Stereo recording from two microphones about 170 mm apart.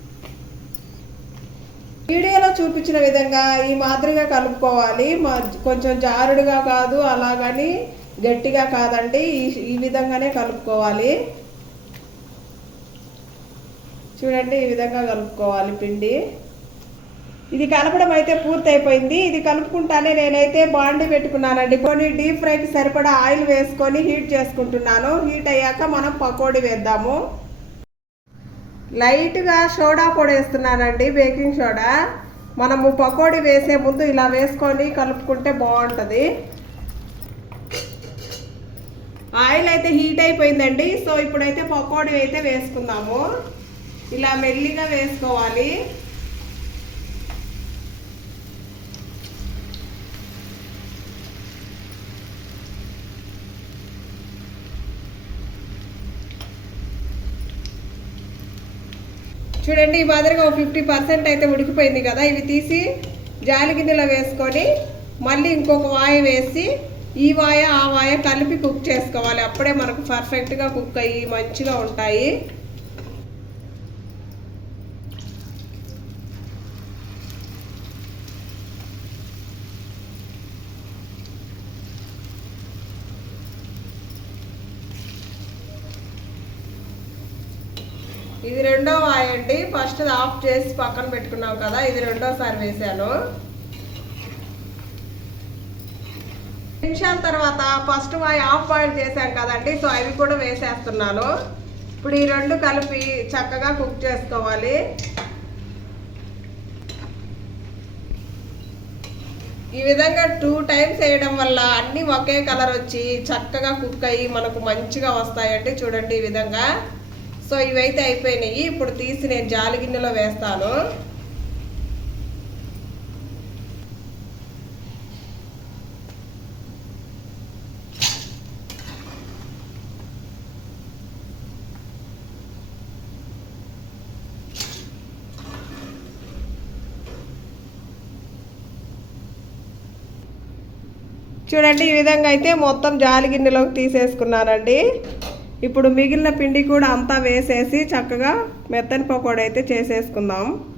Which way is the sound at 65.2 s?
60° left (ahead or behind).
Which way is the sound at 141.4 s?
15° left (ahead or behind).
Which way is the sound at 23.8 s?
45° right (ahead or behind).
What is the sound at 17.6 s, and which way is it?
Speech, 35° right (ahead or behind).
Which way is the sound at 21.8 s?
50° right (ahead or behind).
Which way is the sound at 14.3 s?
30° right (ahead or behind).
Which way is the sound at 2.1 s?
25° right (ahead or behind).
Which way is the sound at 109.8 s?
30° left (ahead or behind).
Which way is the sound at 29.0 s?
75° left (ahead or behind).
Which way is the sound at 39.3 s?
90° left.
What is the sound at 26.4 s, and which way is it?
A woman's voice, 45° right (ahead or behind).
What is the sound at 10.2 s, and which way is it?
A woman's voice, 25° right (ahead or behind).